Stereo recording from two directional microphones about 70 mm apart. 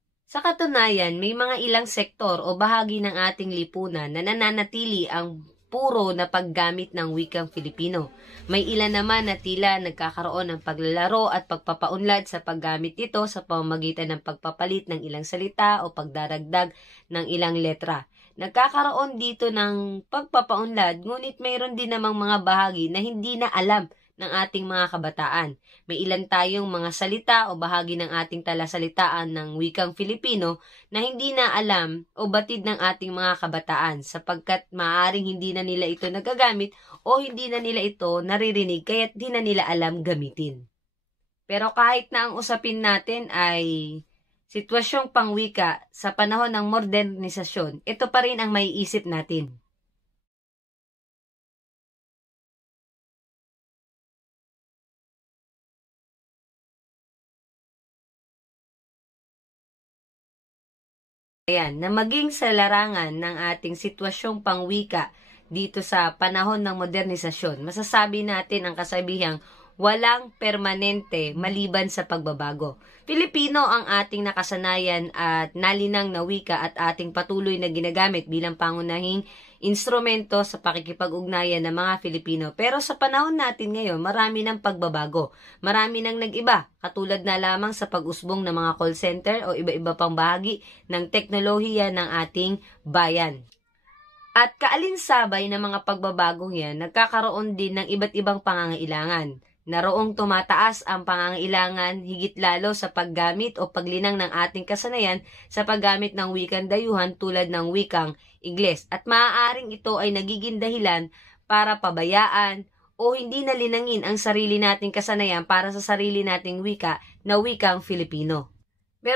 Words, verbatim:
Sa katunayan, may mga ilang sektor o bahagi ng ating lipunan na nananatili ang puro na paggamit ng wikang Filipino. May ilan naman na tila nagkakaroon ng paglalaro at pagpapaunlad sa paggamit ito sa pamamagitan ng pagpapalit ng ilang salita o pagdaragdag ng ilang letra. Nagkakaroon dito ng pagpapaunlad, ngunit mayroon din namang mga bahagi na hindi na alam ng ating mga kabataan. May ilan tayong mga salita o bahagi ng ating talasalitaan ng wikang Filipino na hindi na alam o batid ng ating mga kabataan sapagkat maaaring hindi na nila ito nagagamit o hindi na nila ito naririnig kaya't di na nila alam gamitin. Pero kahit na ang usapin natin ay sitwasyong pangwika sa panahon ng modernisasyon, ito pa rin ang maiisip natin. Ayan, na maging sa larangan ng ating sitwasyong pangwika dito sa panahon ng modernisasyon, masasabi natin ang kasabihang walang permanente maliban sa pagbabago. Filipino ang ating nakasanayan at nalinang na wika at ating patuloy na ginagamit bilang pangunahing instrumento sa pakikipag-ugnayan ng mga Filipino. Pero sa panahon natin ngayon, marami ng pagbabago. Marami nang nag-iba, katulad na lamang sa pag-usbong ng mga call center o iba-iba pang bahagi ng teknolohiya ng ating bayan. At kaalinsabay ng mga pagbabagong yan, nagkakaroon din ng iba't ibang pangangailangan. Naroong tumataas ang pangangailangan higit lalo sa paggamit o paglinang ng ating kasanayan sa paggamit ng wikang dayuhan tulad ng wikang Ingles. At maaaring ito ay nagiging dahilan para pabayaan o hindi na linangin ang sarili nating kasanayan para sa sarili nating wika na wikang Filipino.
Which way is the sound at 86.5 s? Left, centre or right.
Left.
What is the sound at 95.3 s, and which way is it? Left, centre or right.
A woman's voice, left.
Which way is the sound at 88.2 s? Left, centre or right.
Left.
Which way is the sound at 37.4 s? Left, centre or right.
Centre.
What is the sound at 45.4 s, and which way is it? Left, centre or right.
Speech, left.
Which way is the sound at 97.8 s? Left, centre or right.
Left.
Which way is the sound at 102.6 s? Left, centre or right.
Left.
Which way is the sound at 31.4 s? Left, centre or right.
Left.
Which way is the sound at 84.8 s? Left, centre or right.
Left.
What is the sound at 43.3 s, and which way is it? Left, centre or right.
Speech, centre.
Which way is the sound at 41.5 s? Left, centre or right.
Left.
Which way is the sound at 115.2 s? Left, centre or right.
Left.